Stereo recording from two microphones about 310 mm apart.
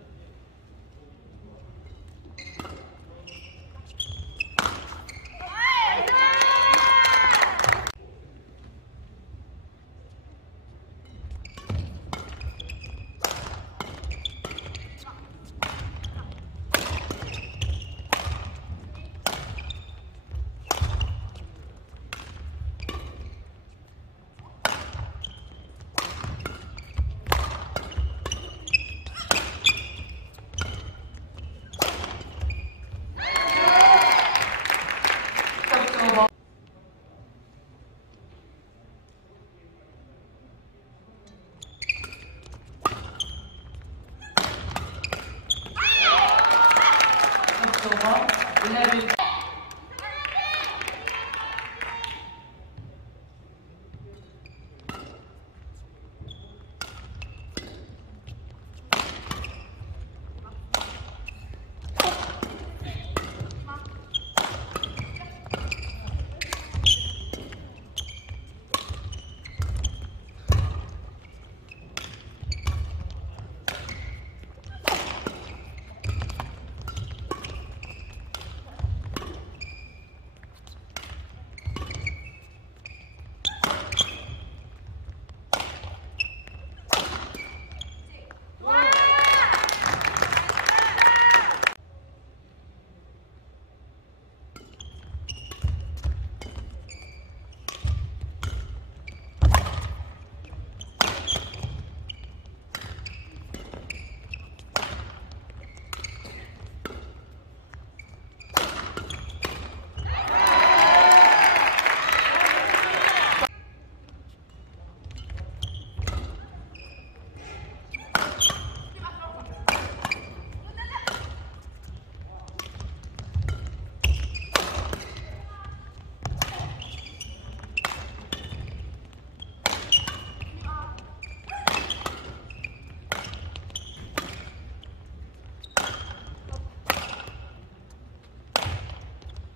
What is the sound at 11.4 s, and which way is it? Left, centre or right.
Music, centre.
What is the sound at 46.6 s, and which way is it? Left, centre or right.
Applause, right.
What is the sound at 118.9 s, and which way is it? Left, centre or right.
Basketball bounce, centre.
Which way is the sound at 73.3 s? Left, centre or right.
Centre.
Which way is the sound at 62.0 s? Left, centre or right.
Centre.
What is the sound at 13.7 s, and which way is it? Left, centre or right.
Basketball bounce, centre.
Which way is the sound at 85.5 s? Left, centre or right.
Centre.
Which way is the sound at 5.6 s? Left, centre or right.
Centre.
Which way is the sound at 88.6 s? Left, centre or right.
Right.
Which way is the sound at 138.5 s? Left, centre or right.
Centre.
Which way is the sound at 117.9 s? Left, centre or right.
Centre.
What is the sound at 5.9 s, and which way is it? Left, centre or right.
Run, right.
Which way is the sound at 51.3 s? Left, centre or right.
Right.